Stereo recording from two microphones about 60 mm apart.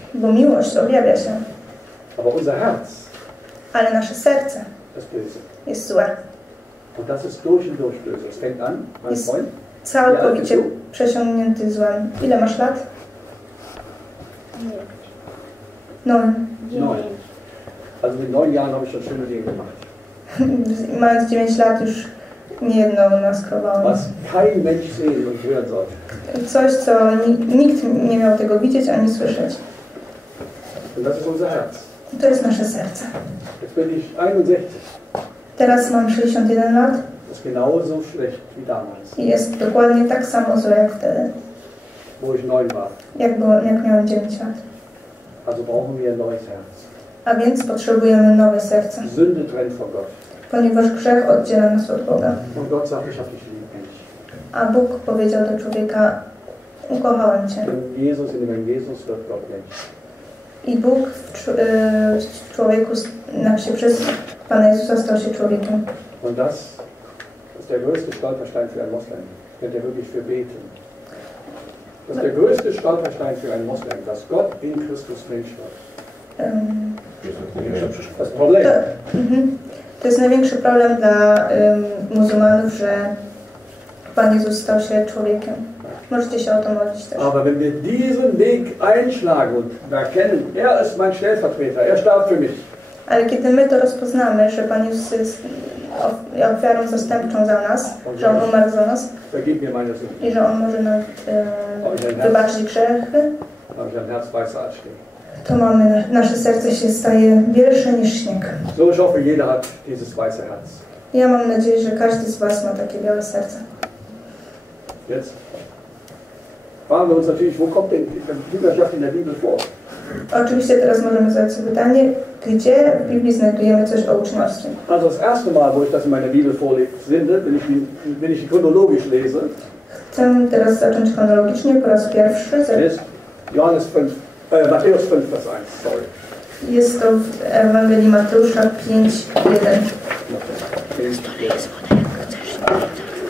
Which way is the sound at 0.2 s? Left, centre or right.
Centre.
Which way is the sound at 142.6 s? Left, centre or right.
Left.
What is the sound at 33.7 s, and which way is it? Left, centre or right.
A man's voice, right.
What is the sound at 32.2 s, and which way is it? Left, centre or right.
A woman's voice, centre.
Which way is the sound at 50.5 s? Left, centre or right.
Centre.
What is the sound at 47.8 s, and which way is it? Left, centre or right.
Speech, centre.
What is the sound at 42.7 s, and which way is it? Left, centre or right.
A woman's voice, centre.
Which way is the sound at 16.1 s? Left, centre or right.
Centre.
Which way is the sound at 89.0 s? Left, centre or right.
Right.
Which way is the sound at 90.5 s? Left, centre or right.
Right.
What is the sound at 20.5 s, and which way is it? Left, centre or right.
Speech, centre.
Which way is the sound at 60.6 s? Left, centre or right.
Centre.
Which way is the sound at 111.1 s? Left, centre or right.
Centre.